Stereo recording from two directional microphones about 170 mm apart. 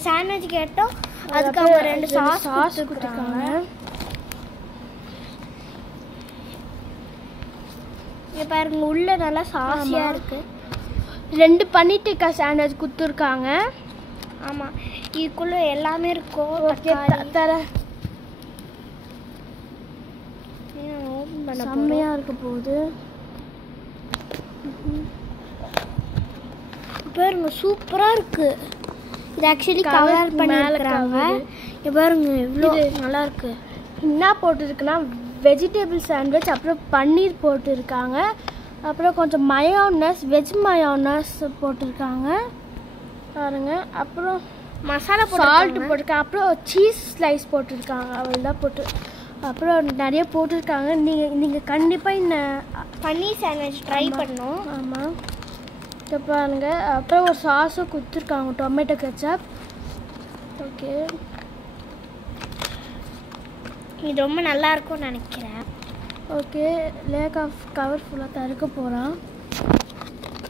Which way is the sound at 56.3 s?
5° right (ahead or behind).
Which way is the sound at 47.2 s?
5° right (ahead or behind).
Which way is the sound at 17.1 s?
15° right (ahead or behind).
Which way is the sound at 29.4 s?
20° left (ahead or behind).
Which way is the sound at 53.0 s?
5° right (ahead or behind).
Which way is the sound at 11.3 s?
5° right (ahead or behind).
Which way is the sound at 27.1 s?
10° left (ahead or behind).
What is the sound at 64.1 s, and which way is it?
Speech, centre (ahead or behind).